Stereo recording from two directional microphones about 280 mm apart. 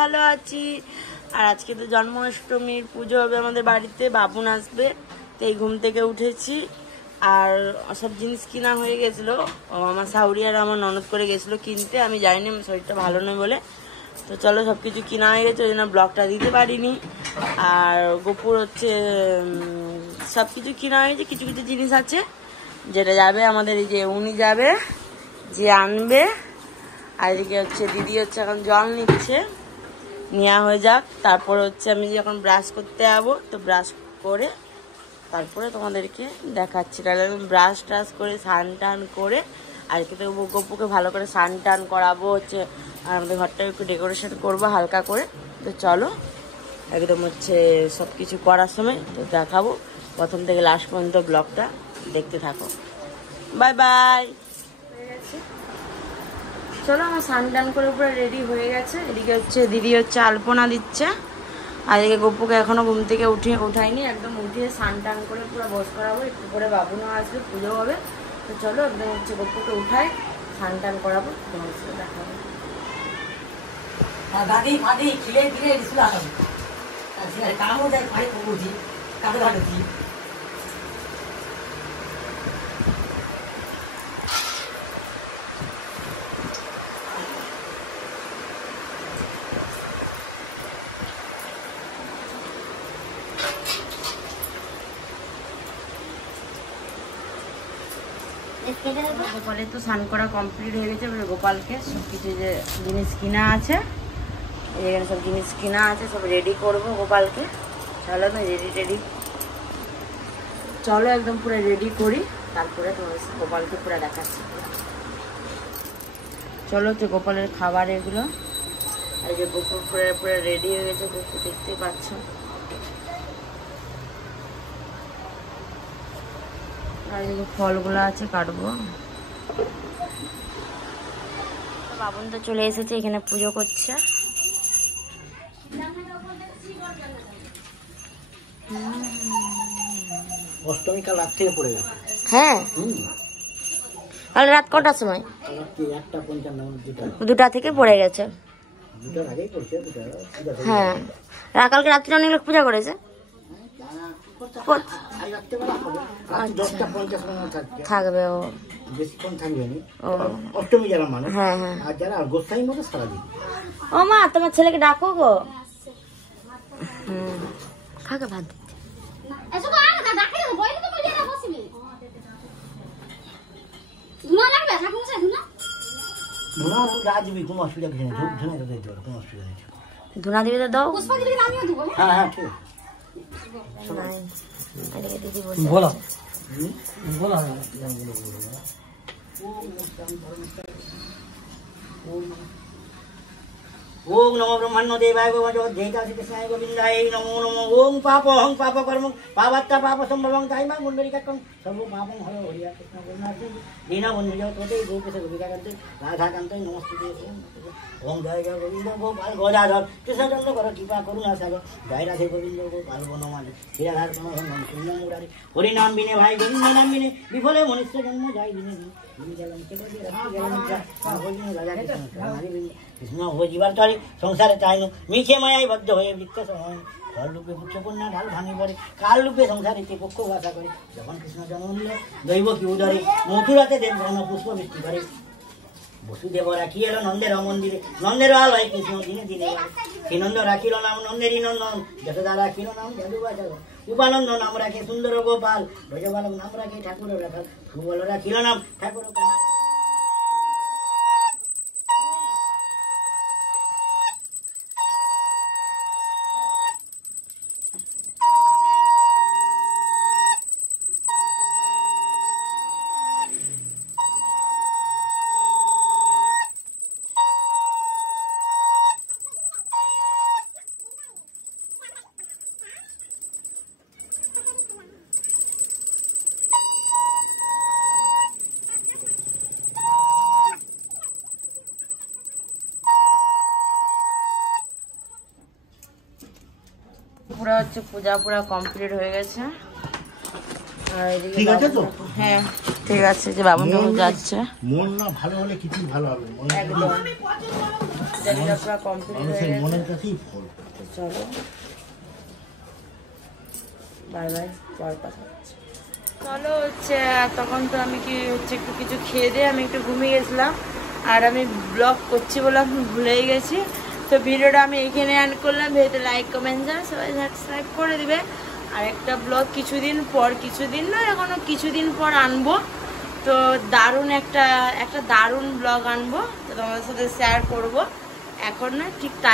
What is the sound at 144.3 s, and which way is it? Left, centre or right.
A man's voice, centre.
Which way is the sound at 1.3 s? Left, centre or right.
Left.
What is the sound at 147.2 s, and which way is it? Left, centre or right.
A man's voice, centre.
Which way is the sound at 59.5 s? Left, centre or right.
Centre.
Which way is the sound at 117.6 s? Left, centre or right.
Centre.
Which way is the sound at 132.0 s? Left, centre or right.
Centre.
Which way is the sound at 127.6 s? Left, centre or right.
Centre.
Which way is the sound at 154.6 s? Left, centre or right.
Centre.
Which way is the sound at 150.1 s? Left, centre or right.
Centre.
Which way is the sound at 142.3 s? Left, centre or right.
Centre.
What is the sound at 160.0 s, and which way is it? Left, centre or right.
A man's voice, centre.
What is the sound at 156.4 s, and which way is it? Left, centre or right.
Speech, centre.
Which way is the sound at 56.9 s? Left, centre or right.
Centre.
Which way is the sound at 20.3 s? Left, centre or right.
Left.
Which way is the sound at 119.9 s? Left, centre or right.
Centre.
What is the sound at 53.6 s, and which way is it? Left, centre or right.
Speech, left.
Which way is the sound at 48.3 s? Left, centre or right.
Left.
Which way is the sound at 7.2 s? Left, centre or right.
Left.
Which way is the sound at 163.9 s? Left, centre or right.
Centre.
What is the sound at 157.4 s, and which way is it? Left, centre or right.
A man's voice, centre.